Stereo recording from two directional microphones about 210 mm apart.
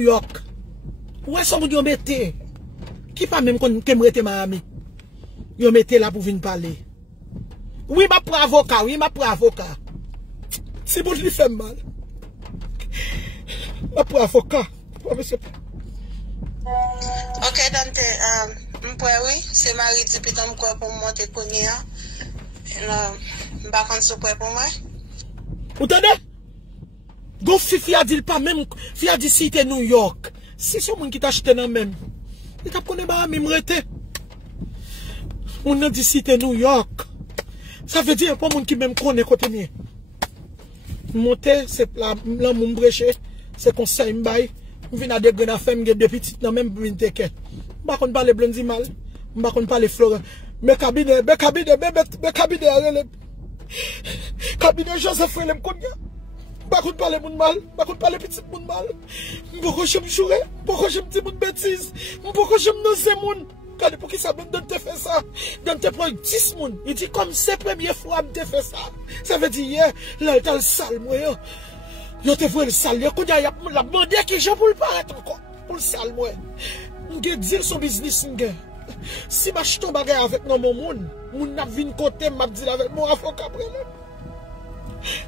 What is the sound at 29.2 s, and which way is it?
Speech, centre (ahead or behind).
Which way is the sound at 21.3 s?
20° right (ahead or behind).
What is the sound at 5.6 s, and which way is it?
Speech, centre (ahead or behind).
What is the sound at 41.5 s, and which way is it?
Speech, centre (ahead or behind).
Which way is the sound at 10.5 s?
Centre (ahead or behind).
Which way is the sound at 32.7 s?
Centre (ahead or behind).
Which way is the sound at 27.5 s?
Centre (ahead or behind).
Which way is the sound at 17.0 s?
5° left (ahead or behind).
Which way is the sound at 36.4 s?
Centre (ahead or behind).